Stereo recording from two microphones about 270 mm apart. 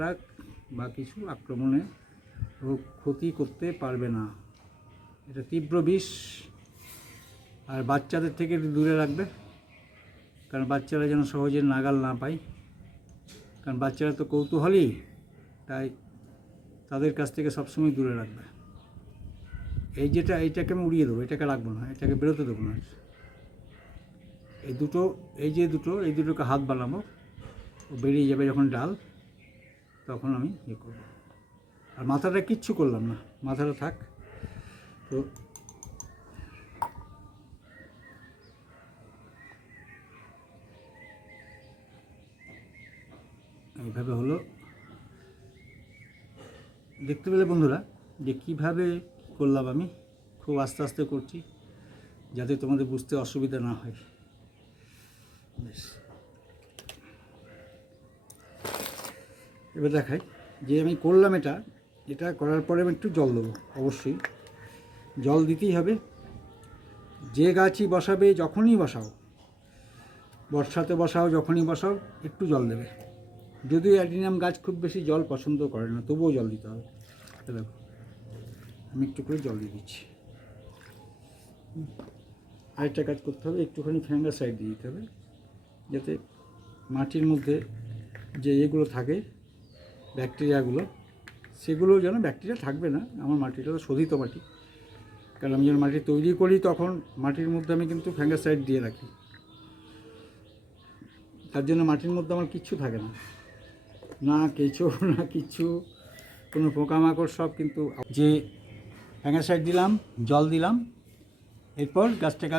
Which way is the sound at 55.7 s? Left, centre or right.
Centre.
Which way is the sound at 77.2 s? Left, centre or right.
Centre.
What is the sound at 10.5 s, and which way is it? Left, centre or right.
Speech, centre.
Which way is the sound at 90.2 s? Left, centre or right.
Centre.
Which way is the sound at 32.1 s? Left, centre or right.
Centre.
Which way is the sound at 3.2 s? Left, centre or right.
Centre.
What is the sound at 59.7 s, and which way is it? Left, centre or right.
Speech, centre.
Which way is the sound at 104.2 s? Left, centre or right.
Centre.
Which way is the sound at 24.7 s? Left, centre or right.
Centre.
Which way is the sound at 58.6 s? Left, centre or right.
Centre.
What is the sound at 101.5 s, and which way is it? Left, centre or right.
Speech, centre.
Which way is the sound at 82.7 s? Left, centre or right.
Centre.